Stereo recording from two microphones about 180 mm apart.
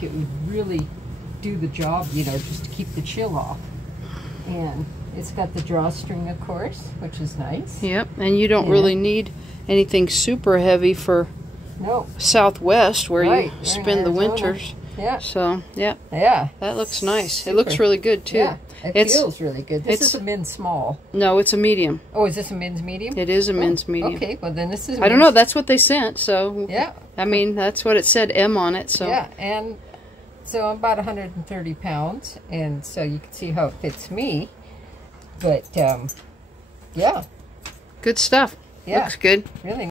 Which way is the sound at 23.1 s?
10° left (ahead or behind).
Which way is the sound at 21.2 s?
10° left (ahead or behind).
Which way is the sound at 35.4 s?
35° right (ahead or behind).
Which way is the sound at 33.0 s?
10° left (ahead or behind).